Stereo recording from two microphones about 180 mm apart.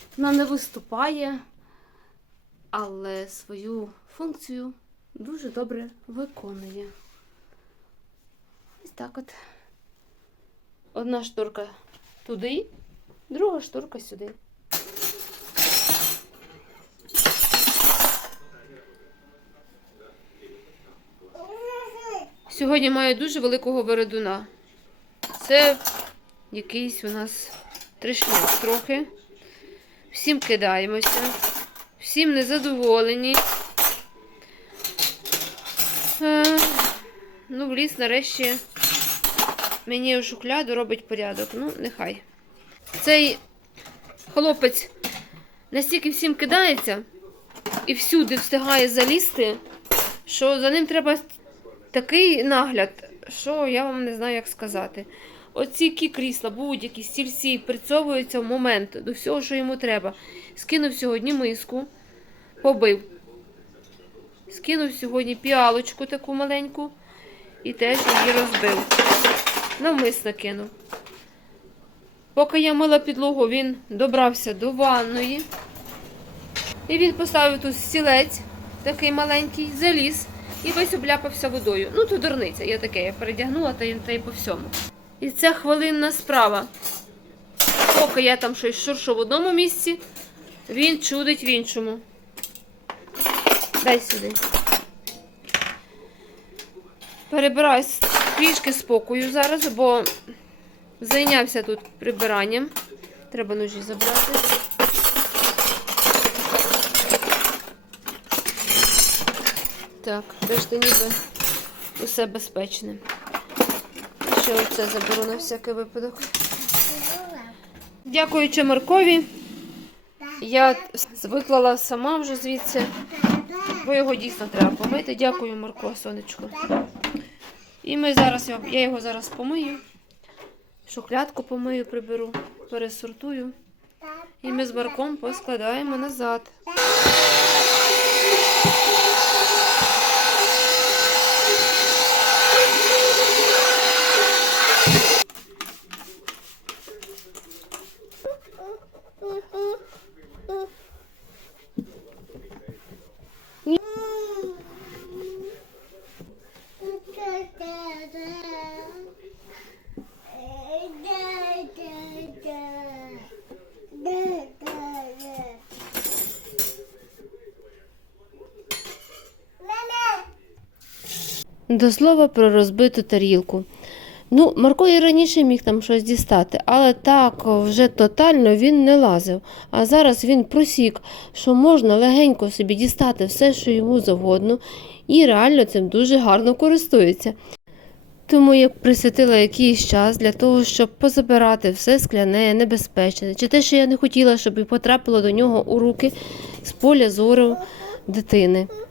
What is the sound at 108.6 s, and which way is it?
Clink, 65° right (ahead or behind).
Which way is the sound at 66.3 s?
5° right (ahead or behind).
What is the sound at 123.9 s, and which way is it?
Speech, 5° left (ahead or behind).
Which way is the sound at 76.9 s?
10° right (ahead or behind).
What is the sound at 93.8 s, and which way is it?
A woman's voice, 10° right (ahead or behind).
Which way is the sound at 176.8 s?
40° left (ahead or behind).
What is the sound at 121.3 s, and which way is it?
Speech, 15° right (ahead or behind).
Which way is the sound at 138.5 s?
30° left (ahead or behind).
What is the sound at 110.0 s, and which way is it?
Speech, 20° right (ahead or behind).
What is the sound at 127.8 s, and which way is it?
Speech, centre (ahead or behind).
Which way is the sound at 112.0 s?
10° right (ahead or behind).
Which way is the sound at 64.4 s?
10° right (ahead or behind).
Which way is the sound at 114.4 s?
15° right (ahead or behind).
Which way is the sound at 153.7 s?
25° left (ahead or behind).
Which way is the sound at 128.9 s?
15° right (ahead or behind).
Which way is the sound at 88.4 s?
5° right (ahead or behind).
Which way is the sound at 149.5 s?
55° left (ahead or behind).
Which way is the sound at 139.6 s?
15° left (ahead or behind).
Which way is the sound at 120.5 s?
Centre (ahead or behind).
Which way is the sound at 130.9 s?
5° left (ahead or behind).